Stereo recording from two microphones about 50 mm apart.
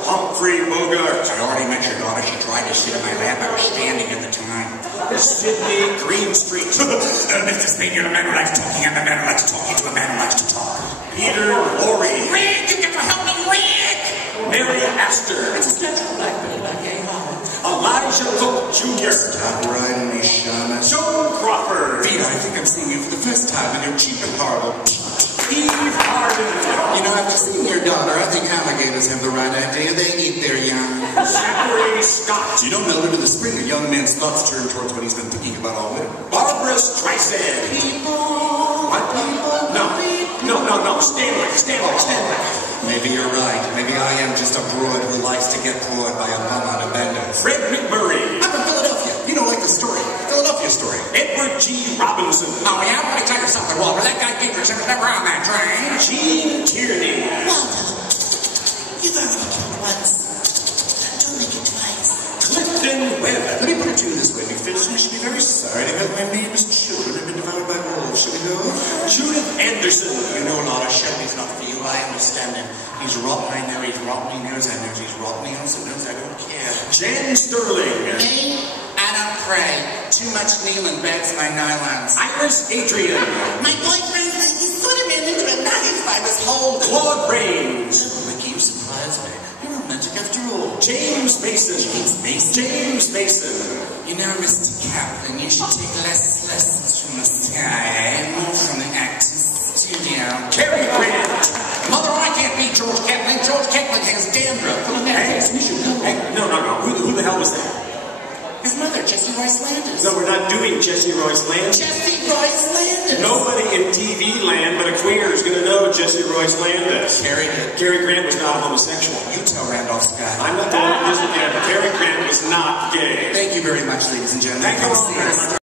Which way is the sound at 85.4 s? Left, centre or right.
Left.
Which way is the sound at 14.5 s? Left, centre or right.
Left.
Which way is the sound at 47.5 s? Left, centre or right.
Left.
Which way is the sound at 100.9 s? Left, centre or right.
Left.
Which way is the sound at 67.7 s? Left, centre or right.
Right.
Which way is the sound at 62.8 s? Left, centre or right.
Left.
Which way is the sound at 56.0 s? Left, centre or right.
Right.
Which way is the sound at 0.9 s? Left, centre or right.
Left.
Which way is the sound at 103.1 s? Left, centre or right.
Left.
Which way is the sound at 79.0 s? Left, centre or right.
Left.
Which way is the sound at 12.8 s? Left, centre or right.
Left.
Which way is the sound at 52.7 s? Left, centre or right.
Left.